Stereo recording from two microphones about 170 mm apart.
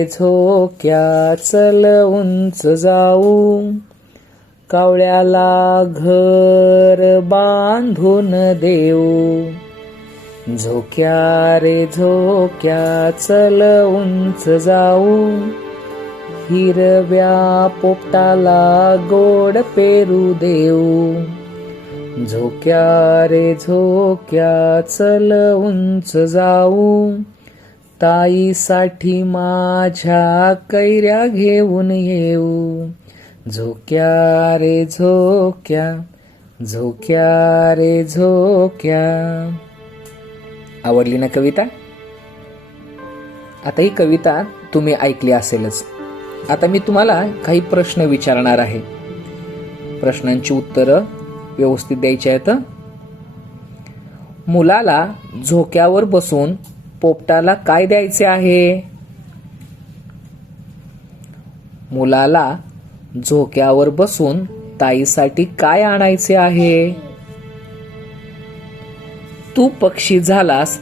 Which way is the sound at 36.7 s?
15° left (ahead or behind).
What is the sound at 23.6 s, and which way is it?
Mantra, 15° left (ahead or behind).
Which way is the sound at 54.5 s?
15° left (ahead or behind).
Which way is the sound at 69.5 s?
10° left (ahead or behind).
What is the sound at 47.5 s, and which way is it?
A woman's voice, 20° left (ahead or behind).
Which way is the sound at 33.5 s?
20° left (ahead or behind).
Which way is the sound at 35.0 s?
15° left (ahead or behind).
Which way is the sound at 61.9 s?
15° left (ahead or behind).